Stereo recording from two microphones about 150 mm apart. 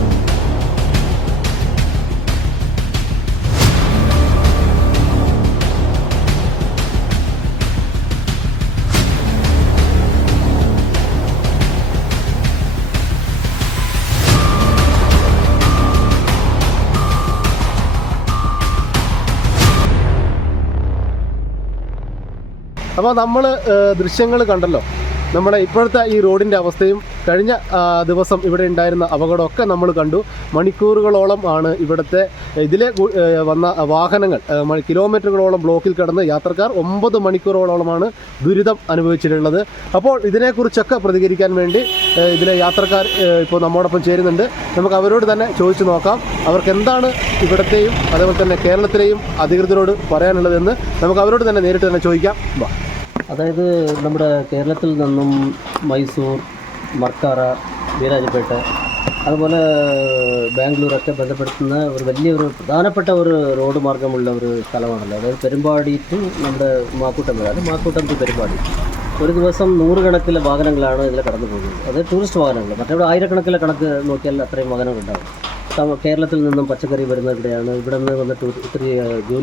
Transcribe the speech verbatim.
അപ്പോൾ നമ്മൾ ദൃശ്യങ്ങൾ കണ്ടല്ലോ, നമ്മുടെ ഇപ്പോഴത്തെ ഈ റോഡിൻ്റെ അവസ്ഥയും കഴിഞ്ഞ ദിവസം ഇവിടെ ഉണ്ടായിരുന്ന അപകടമൊക്കെ നമ്മൾ കണ്ടു. മണിക്കൂറുകളോളം ആണ് ഇവിടുത്തെ ഇതിലെ വന്ന വാഹനങ്ങൾ കിലോമീറ്ററുകളോളം ബ്ലോക്കിൽ കിടന്ന് യാത്രക്കാർ ഒമ്പത് മണിക്കൂറോളമാണ് ദുരിതം അനുഭവിച്ചിട്ടുള്ളത്. അപ്പോൾ ഇതിനെക്കുറിച്ചൊക്കെ പ്രതികരിക്കാൻ വേണ്ടി ഇതിലെ യാത്രക്കാർ ഇപ്പോൾ നമ്മോടൊപ്പം ചേരുന്നുണ്ട്. നമുക്ക് അവരോട് തന്നെ ചോദിച്ചു നോക്കാം അവർക്ക് എന്താണ് ഇവിടത്തെയും അതേപോലെ തന്നെ കേരളത്തിലെയും അധികൃതരോട് പറയാനുള്ളതെന്ന് നമുക്ക് അവരോട് തന്നെ നേരിട്ട് തന്നെ ചോദിക്കാം. അതായത് നമ്മുടെ കേരളത്തിൽ നിന്നും മൈസൂർ, മർക്കാറ, വീരാജപേട്ട അതുപോലെ ബാംഗ്ലൂരൊക്കെ ബന്ധപ്പെടുത്തുന്ന ഒരു വലിയൊരു പ്രധാനപ്പെട്ട ഒരു റോഡ് മാർഗമുള്ള ഒരു സ്ഥലമാണല്ലോ. അതായത് പെരുമ്പാടി ടു നമ്മുടെ മാക്കൂട്ടം വരെ, അത് മാക്കൂട്ടം ടു പെരുമ്പാടി ഒരു ദിവസം നൂറുകണക്കിലെ വാഹനങ്ങളാണ് ഇതിൽ കടന്നു പോകുന്നത്. അത് ടൂറിസ്റ്റ് വാഹനങ്ങൾ, മറ്റവിടെ ആയിരക്കണക്കിലെ കണക്ക് നോക്കിയാൽ അത്രയും വാഹനങ്ങളുണ്ടാകും. കേരളത്തിൽ നിന്നും പച്ചക്കറി വരുന്നതിടെയാണ് ഇവിടെ നിന്ന് വന്നിട്ട് ഒത്തിരി ജോലി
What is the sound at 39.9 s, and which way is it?
Speech, 20° left (ahead or behind).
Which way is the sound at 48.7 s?
35° left (ahead or behind).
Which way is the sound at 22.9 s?
30° left (ahead or behind).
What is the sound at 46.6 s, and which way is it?
Speech, 35° left (ahead or behind).